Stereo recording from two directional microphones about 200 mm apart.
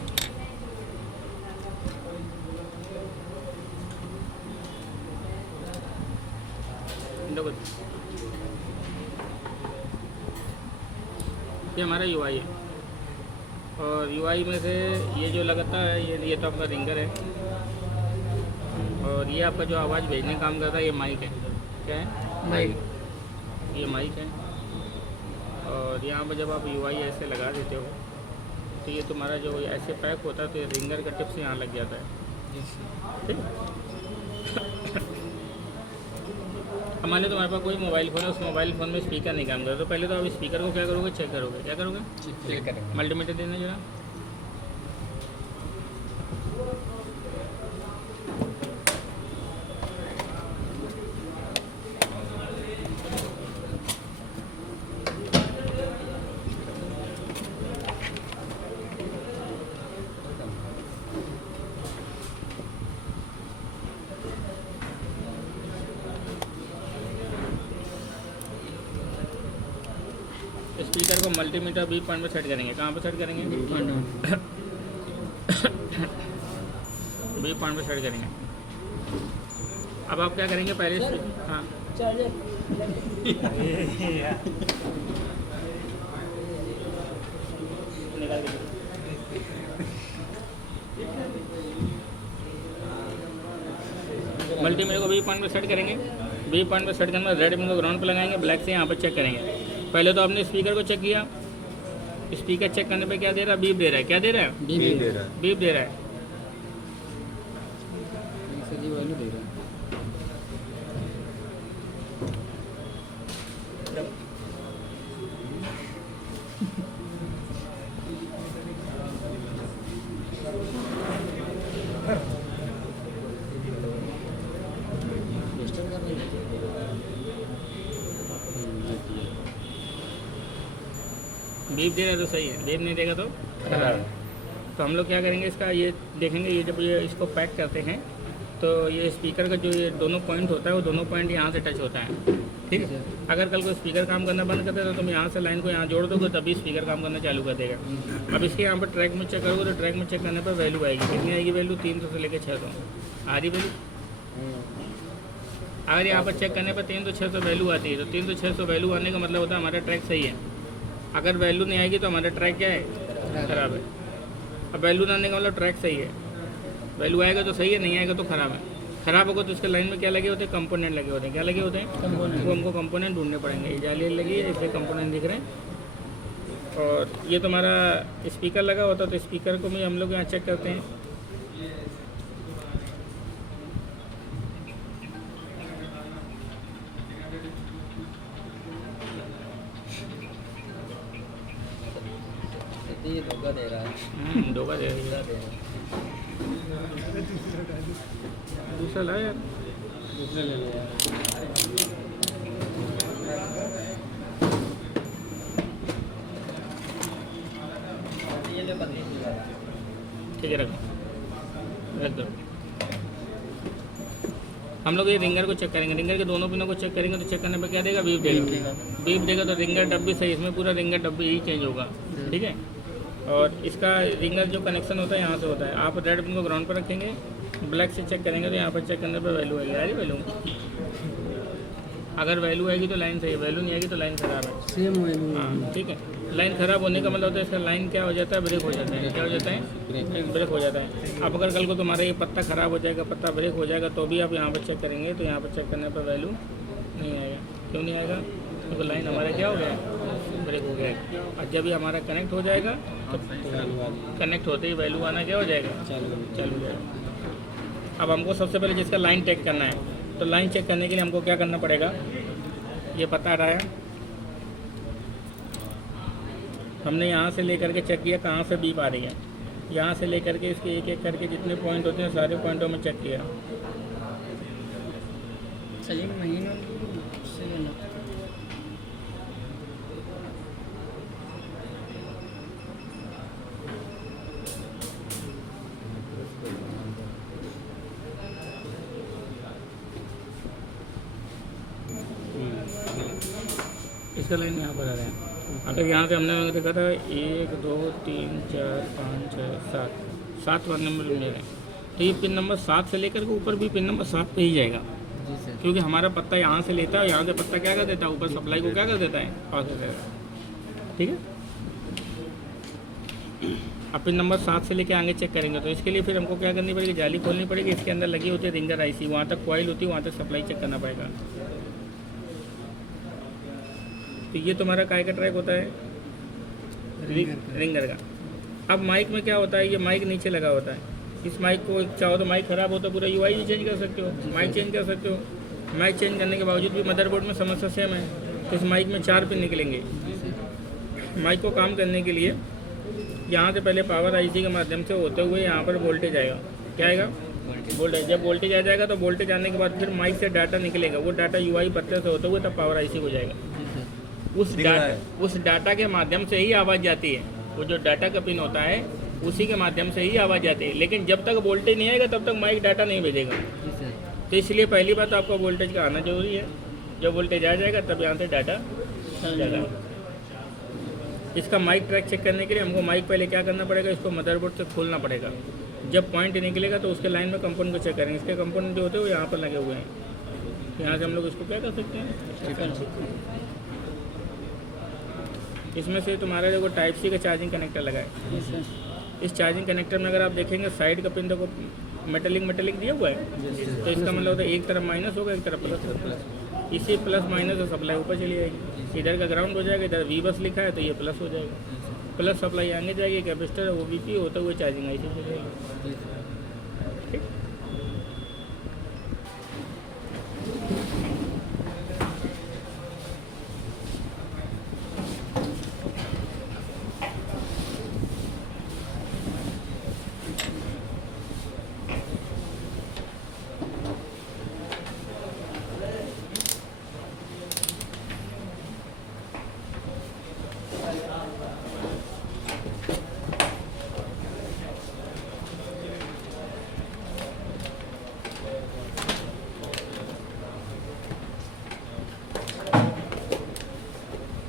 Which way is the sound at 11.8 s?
25° right (ahead or behind).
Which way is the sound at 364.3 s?
45° right (ahead or behind).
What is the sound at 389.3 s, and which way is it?
A man's voice, 40° right (ahead or behind).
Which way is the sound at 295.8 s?
30° right (ahead or behind).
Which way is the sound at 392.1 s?
40° right (ahead or behind).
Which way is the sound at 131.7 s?
50° right (ahead or behind).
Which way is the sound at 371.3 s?
45° right (ahead or behind).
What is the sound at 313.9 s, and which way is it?
Speech, 30° right (ahead or behind).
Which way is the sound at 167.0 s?
40° right (ahead or behind).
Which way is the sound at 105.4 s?
40° right (ahead or behind).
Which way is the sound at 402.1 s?
40° right (ahead or behind).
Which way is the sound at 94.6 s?
30° right (ahead or behind).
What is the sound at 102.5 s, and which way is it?
A man's voice, 35° right (ahead or behind).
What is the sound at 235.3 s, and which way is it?
A man's voice, 35° right (ahead or behind).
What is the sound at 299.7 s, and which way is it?
Speech, 30° right (ahead or behind).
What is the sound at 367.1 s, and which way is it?
Speech, 40° right (ahead or behind).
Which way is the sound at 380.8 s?
45° right (ahead or behind).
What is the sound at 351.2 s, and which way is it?
A man's voice, 40° right (ahead or behind).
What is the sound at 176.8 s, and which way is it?
Speech, 45° right (ahead or behind).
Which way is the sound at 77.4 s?
10° right (ahead or behind).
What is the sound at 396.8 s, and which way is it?
A man's voice, 40° right (ahead or behind).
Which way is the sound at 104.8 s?
15° left (ahead or behind).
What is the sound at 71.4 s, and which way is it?
Speech, 25° right (ahead or behind).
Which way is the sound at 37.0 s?
25° right (ahead or behind).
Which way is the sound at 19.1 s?
20° right (ahead or behind).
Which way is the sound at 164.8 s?
40° right (ahead or behind).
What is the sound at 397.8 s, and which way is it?
Speech, 40° right (ahead or behind).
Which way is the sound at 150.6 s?
45° right (ahead or behind).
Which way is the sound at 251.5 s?
35° right (ahead or behind).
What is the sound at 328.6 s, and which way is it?
Speech, 45° right (ahead or behind).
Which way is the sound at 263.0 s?
35° right (ahead or behind).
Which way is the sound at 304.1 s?
35° right (ahead or behind).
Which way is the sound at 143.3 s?
45° right (ahead or behind).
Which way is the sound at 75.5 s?
20° right (ahead or behind).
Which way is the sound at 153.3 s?
45° right (ahead or behind).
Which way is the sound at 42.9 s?
30° right (ahead or behind).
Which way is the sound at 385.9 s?
40° right (ahead or behind).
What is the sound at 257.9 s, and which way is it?
Speech, 35° right (ahead or behind).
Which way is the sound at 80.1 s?
15° right (ahead or behind).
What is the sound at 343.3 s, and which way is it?
Speech, 40° right (ahead or behind).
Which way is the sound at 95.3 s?
40° right (ahead or behind).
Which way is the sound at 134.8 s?
40° right (ahead or behind).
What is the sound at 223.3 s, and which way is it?
Speech, 30° right (ahead or behind).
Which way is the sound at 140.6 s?
45° right (ahead or behind).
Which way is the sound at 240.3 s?
30° right (ahead or behind).